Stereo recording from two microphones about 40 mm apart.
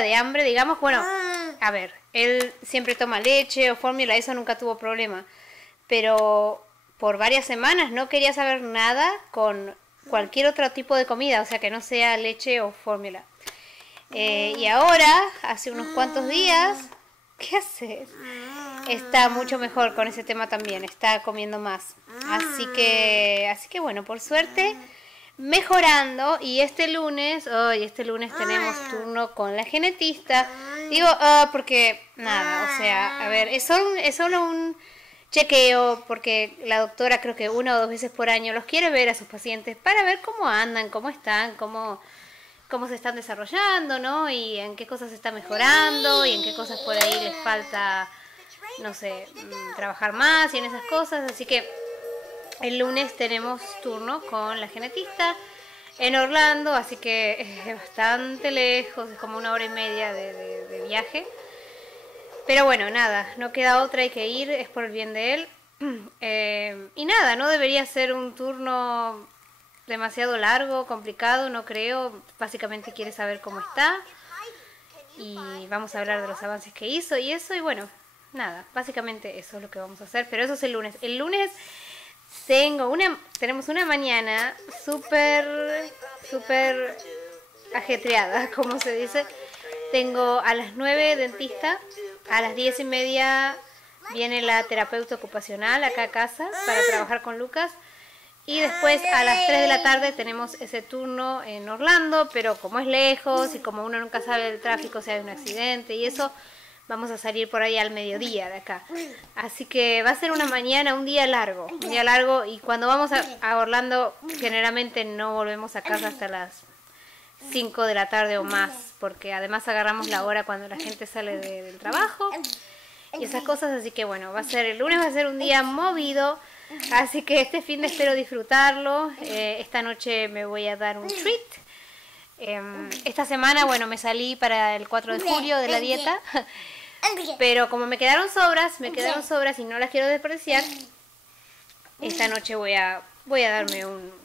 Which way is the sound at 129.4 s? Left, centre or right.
Centre.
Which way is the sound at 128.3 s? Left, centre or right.
Centre.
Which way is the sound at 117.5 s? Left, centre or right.
Right.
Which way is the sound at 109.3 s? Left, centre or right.
Right.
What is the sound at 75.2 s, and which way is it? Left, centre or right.
A woman's voice, centre.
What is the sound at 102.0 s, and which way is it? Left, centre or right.
Speech, right.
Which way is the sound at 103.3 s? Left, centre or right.
Centre.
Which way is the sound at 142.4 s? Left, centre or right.
Centre.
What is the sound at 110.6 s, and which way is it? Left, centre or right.
A woman's voice, centre.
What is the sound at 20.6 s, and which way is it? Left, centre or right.
Speech, centre.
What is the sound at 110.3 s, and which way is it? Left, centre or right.
Speech, centre.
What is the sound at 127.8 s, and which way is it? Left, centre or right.
A woman's voice, centre.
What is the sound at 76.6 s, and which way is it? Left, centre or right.
Speech, right.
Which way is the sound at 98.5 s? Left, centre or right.
Centre.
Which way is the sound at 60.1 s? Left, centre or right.
Centre.